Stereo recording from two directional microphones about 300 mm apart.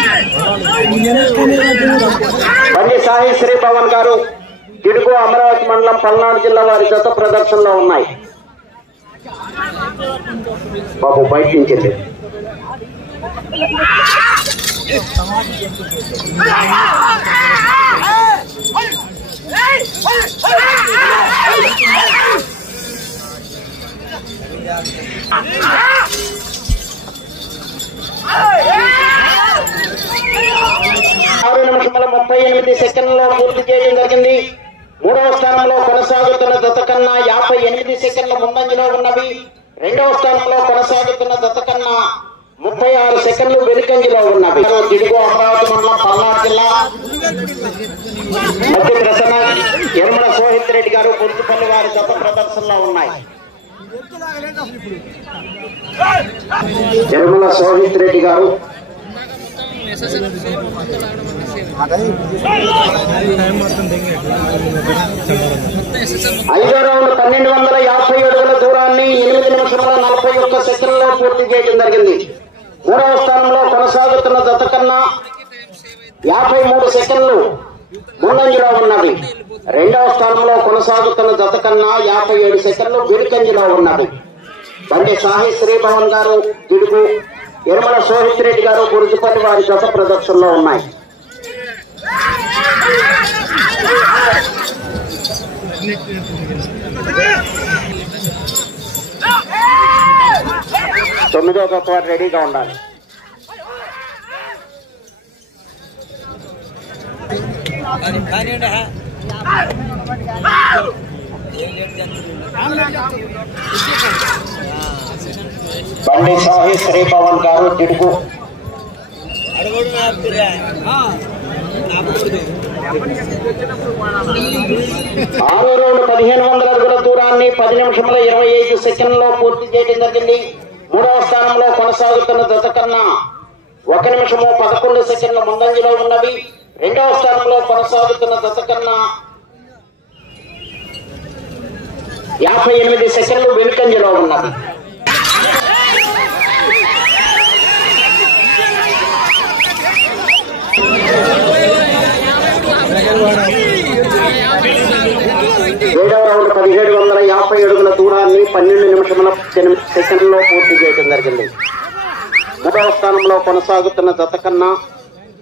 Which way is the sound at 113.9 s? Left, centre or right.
Centre.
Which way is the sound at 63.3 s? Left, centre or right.
Right.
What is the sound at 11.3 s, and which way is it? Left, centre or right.
A man's voice, centre.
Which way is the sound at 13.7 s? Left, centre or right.
Centre.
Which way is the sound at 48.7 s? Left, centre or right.
Left.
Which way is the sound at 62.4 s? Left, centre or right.
Centre.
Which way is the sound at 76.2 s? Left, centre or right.
Centre.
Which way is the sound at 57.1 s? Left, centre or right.
Centre.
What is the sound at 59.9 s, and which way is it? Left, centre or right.
Speech, right.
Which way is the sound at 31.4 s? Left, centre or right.
Centre.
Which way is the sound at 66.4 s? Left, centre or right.
Centre.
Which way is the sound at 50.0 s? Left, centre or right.
Left.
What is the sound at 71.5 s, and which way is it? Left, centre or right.
A man's voice, centre.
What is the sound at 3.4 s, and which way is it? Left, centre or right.
A man's voice, centre.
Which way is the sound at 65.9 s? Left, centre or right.
Right.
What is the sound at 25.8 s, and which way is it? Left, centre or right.
Shatter, centre.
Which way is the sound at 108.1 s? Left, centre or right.
Centre.